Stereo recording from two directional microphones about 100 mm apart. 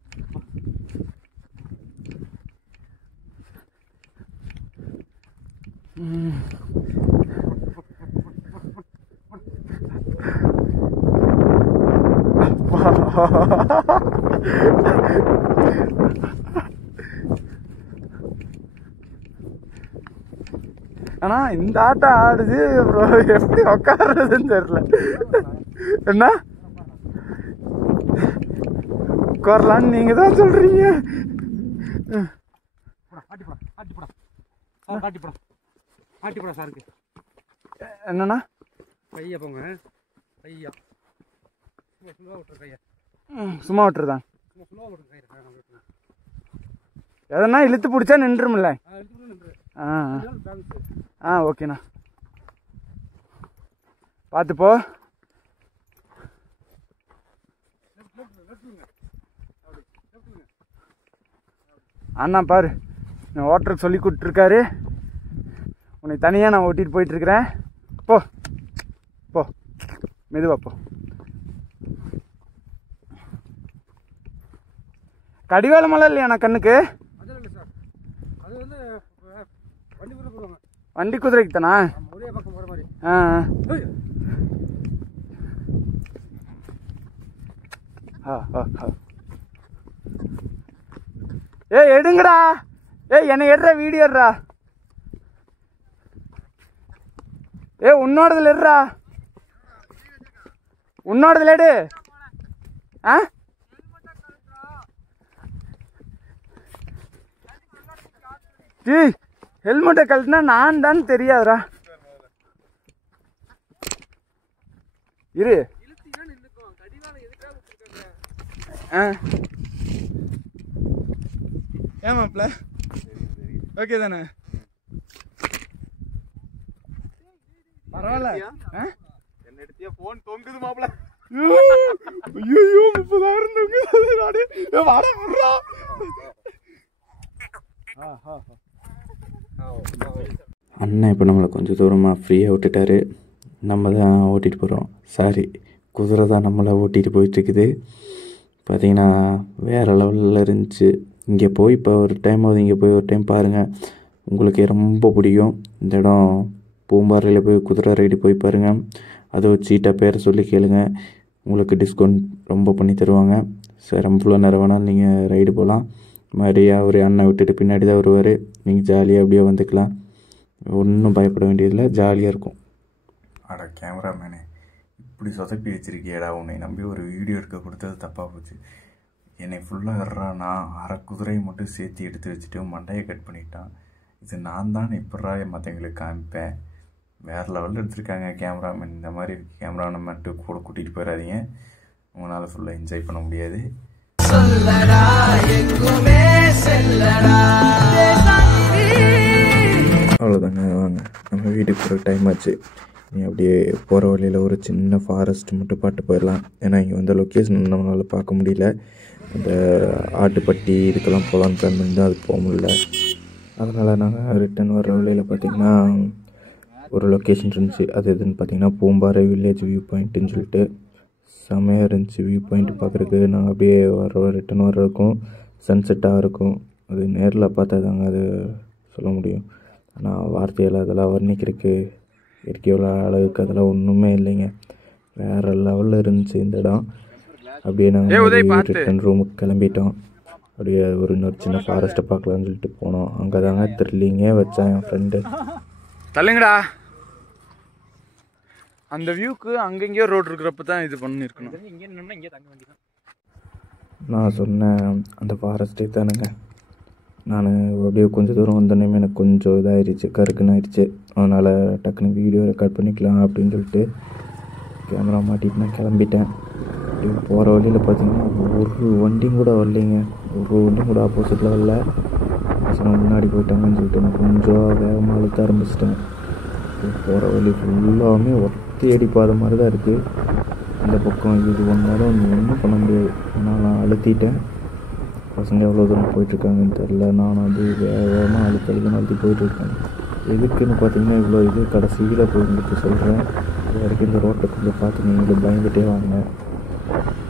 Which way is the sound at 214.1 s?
55° left (ahead or behind).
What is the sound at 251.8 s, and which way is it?
Speech, 30° right (ahead or behind).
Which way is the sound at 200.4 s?
25° left (ahead or behind).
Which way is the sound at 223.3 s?
25° left (ahead or behind).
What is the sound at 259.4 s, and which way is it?
Speech, 40° left (ahead or behind).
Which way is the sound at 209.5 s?
25° left (ahead or behind).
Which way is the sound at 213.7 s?
35° left (ahead or behind).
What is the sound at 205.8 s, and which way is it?
Speech, 20° left (ahead or behind).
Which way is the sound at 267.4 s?
45° left (ahead or behind).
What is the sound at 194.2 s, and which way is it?
Music, centre (ahead or behind).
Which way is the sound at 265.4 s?
45° left (ahead or behind).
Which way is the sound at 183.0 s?
25° left (ahead or behind).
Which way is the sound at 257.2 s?
30° left (ahead or behind).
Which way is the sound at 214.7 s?
30° left (ahead or behind).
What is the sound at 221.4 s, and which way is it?
Speech, 30° left (ahead or behind).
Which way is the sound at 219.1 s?
45° left (ahead or behind).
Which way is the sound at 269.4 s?
30° left (ahead or behind).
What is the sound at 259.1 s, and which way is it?
Speech, 20° left (ahead or behind).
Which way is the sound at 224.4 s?
25° left (ahead or behind).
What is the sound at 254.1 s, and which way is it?
Speech, 35° left (ahead or behind).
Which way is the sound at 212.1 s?
35° left (ahead or behind).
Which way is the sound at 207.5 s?
10° left (ahead or behind).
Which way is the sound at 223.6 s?
35° left (ahead or behind).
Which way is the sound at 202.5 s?
25° left (ahead or behind).